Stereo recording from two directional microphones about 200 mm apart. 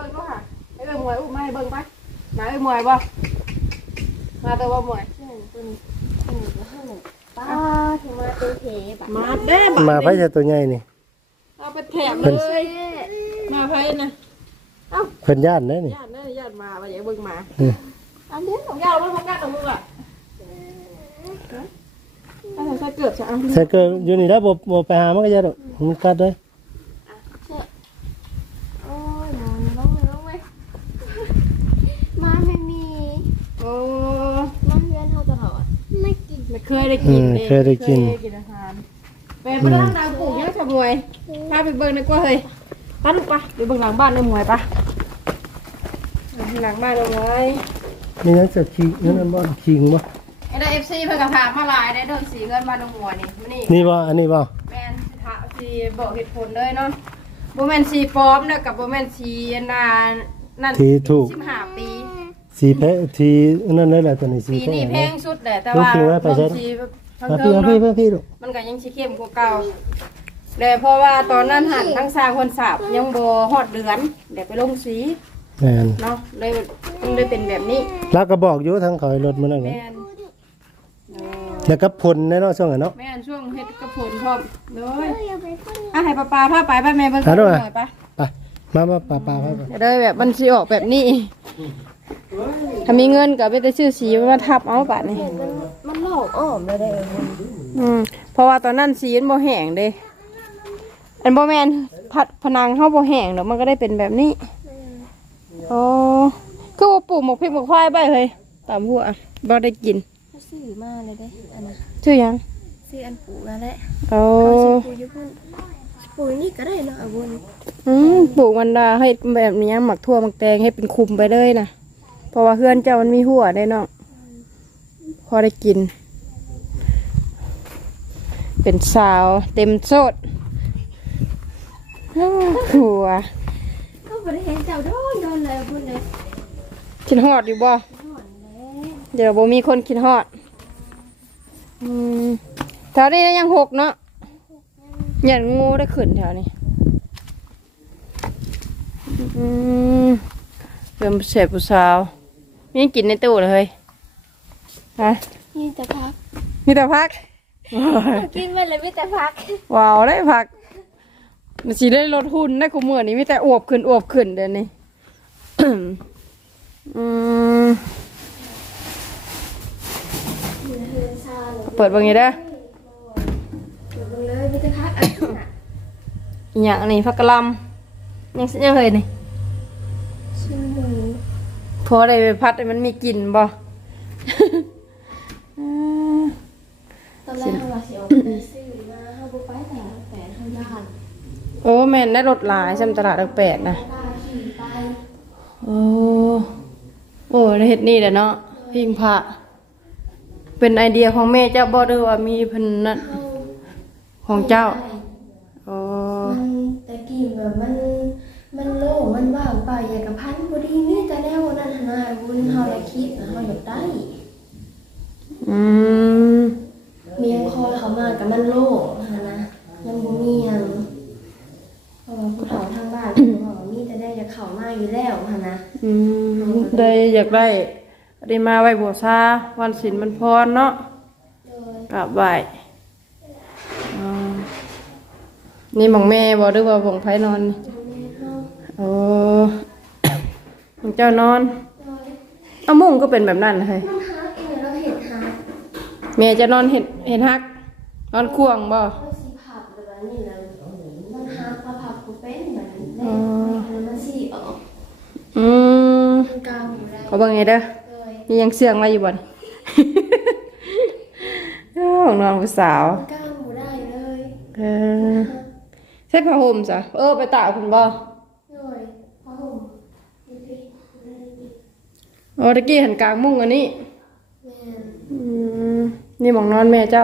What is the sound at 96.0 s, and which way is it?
Speech, 25° left (ahead or behind).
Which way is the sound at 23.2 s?
15° right (ahead or behind).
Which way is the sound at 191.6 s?
30° right (ahead or behind).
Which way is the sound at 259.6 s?
5° right (ahead or behind).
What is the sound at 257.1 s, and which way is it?
Humming, 20° right (ahead or behind).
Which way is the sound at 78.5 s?
10° right (ahead or behind).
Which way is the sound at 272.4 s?
40° right (ahead or behind).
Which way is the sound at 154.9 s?
10° right (ahead or behind).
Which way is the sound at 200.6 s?
Centre (ahead or behind).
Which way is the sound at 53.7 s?
30° left (ahead or behind).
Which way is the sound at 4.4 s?
Centre (ahead or behind).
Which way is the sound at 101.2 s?
5° left (ahead or behind).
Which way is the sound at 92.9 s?
20° right (ahead or behind).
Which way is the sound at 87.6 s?
25° right (ahead or behind).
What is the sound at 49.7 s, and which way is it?
Speech, 50° left (ahead or behind).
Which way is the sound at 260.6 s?
25° right (ahead or behind).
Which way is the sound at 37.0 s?
Centre (ahead or behind).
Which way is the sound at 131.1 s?
25° right (ahead or behind).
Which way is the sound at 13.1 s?
40° right (ahead or behind).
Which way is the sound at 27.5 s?
25° left (ahead or behind).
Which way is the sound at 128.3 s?
20° right (ahead or behind).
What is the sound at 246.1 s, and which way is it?
A woman's voice, 20° right (ahead or behind).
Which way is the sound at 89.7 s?
15° right (ahead or behind).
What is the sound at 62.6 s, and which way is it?
Speech, 25° right (ahead or behind).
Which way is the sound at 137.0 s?
35° right (ahead or behind).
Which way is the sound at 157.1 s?
35° right (ahead or behind).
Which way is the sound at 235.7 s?
20° right (ahead or behind).